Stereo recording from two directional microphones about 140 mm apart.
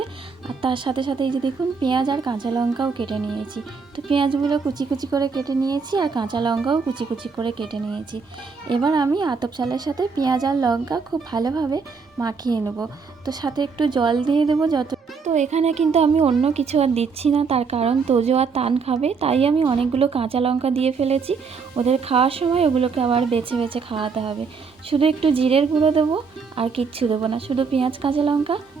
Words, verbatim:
আর তার সাথে সাথে এই যে দেখুন পেঁয়াজ আর কাঁচা লঙ্কাও কেটে নিয়েছি। তো পেঁয়াজগুলো কুচি কুচি করে কেটে নিয়েছি আর কাঁচা লঙ্কাও কুচি কুচি করে কেটে নিয়েছি। এবার আমি আতপ চালের সাথে পেঁয়াজ আর লঙ্কা খুব ভালোভাবে মাখিয়ে নেব। তো সাথে একটু জল দিয়ে দেবো যত। তো এখানে কিন্তু আমি অন্য কিছু আর দিচ্ছি না, তার কারণ তোজো আর তান খাবে, তাই আমি অনেকগুলো কাঁচা লঙ্কা দিয়ে ফেলেছি। ওদের খাওয়ার সময় ওগুলোকে আবার বেছে বেছে খাওয়াতে হবে। শুধু একটু জিরের গুঁড়ো দেবো আর কিচ্ছু দেবো না, শুধু পেঁয়াজ কাঁচা লঙ্কা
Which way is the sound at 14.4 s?
30° right (ahead or behind).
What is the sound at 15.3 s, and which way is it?
A woman's voice, 55° right (ahead or behind).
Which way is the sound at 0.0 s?
35° right (ahead or behind).